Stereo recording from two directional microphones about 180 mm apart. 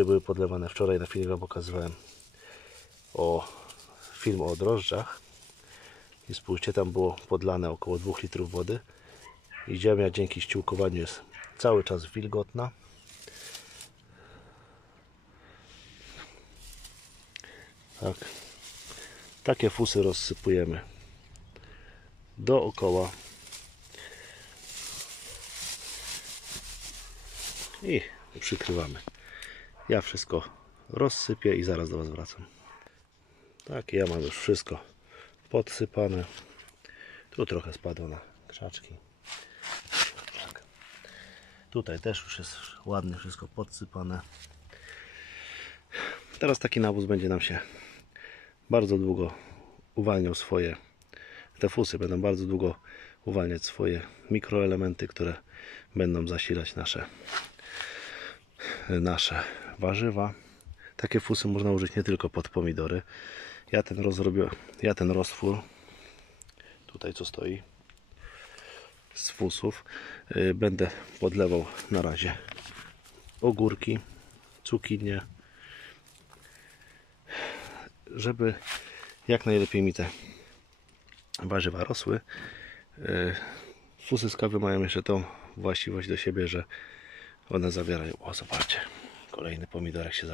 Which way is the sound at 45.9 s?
Centre (ahead or behind).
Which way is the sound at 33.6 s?
Centre (ahead or behind).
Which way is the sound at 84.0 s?
35° right (ahead or behind).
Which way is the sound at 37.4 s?
5° left (ahead or behind).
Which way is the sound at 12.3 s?
20° left (ahead or behind).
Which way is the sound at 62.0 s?
5° right (ahead or behind).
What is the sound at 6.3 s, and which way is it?
Speech, 5° left (ahead or behind).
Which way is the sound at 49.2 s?
5° left (ahead or behind).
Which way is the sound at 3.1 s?
15° left (ahead or behind).